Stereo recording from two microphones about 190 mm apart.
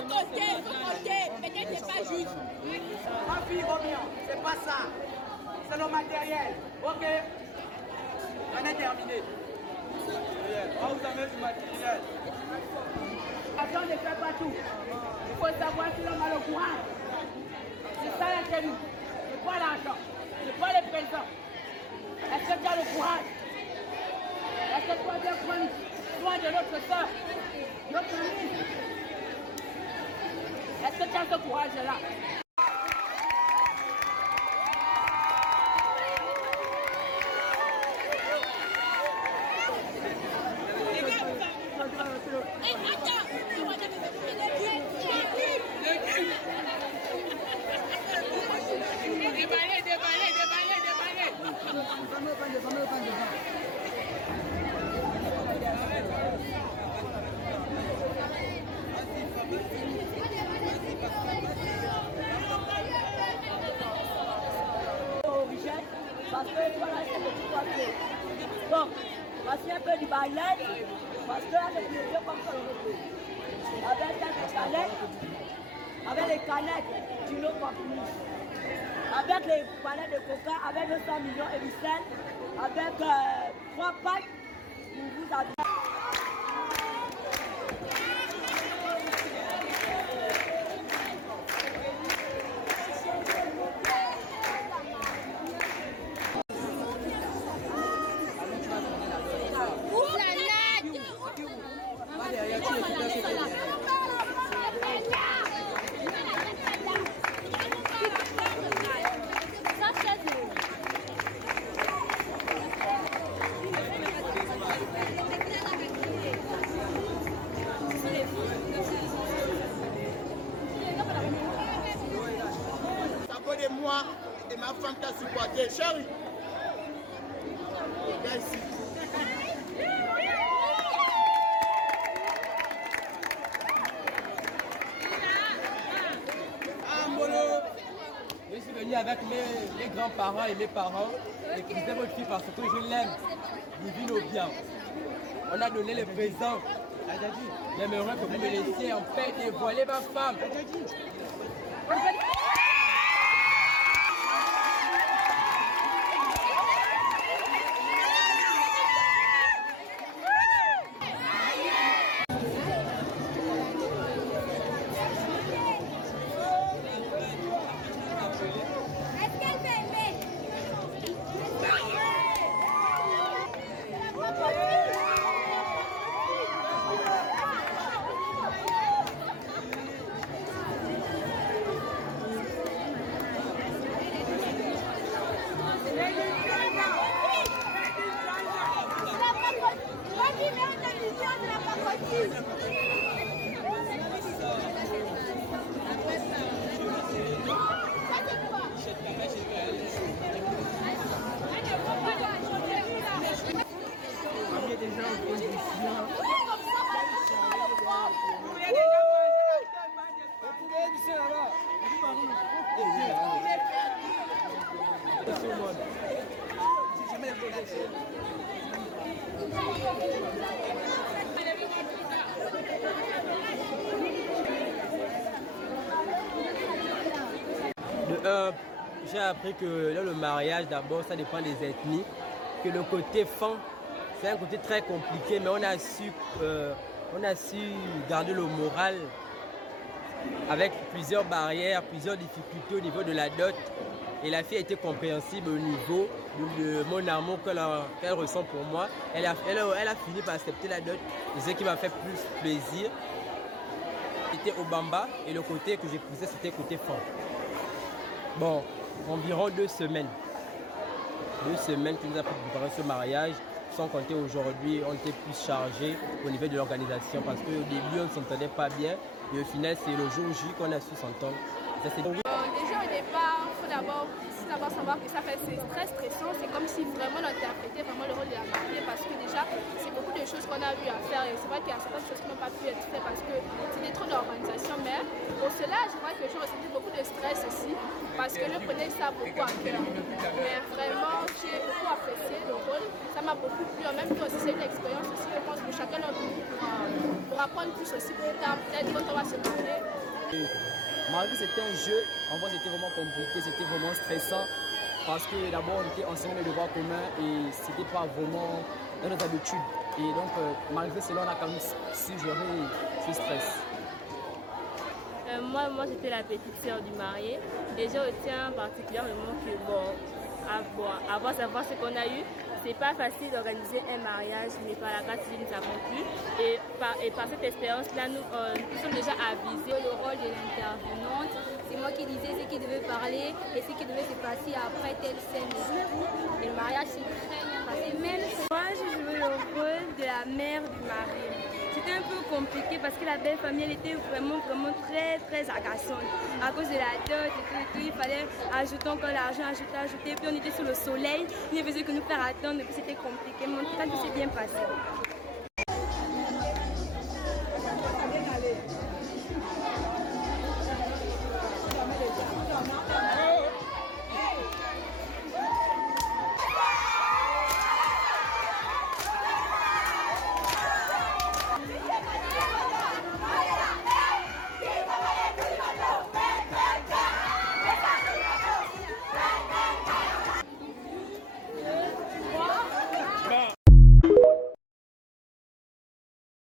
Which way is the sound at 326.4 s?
5° right (ahead or behind).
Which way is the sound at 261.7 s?
5° right (ahead or behind).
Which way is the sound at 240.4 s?
Centre (ahead or behind).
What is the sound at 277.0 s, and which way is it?
Speech, centre (ahead or behind).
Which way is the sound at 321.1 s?
10° right (ahead or behind).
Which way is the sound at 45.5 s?
45° right (ahead or behind).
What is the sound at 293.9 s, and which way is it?
Speech, 5° right (ahead or behind).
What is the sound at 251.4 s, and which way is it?
Speech, centre (ahead or behind).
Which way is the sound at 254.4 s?
Centre (ahead or behind).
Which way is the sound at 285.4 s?
5° right (ahead or behind).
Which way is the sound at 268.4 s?
5° right (ahead or behind).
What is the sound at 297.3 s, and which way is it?
Chatter, centre (ahead or behind).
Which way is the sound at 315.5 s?
5° right (ahead or behind).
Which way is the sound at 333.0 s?
Centre (ahead or behind).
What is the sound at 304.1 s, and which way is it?
Speech, centre (ahead or behind).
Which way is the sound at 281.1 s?
5° right (ahead or behind).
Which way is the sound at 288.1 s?
5° right (ahead or behind).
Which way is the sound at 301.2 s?
Centre (ahead or behind).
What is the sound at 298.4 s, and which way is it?
Speech, centre (ahead or behind).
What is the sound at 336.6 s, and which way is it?
Speech, centre (ahead or behind).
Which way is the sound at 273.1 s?
Centre (ahead or behind).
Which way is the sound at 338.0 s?
5° right (ahead or behind).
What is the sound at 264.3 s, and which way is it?
Speech, centre (ahead or behind).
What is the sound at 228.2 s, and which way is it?
A man's voice, 5° right (ahead or behind).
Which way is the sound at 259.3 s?
5° right (ahead or behind).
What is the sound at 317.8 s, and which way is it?
Speech, 5° right (ahead or behind).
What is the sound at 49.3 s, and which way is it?
Chatter, 50° right (ahead or behind).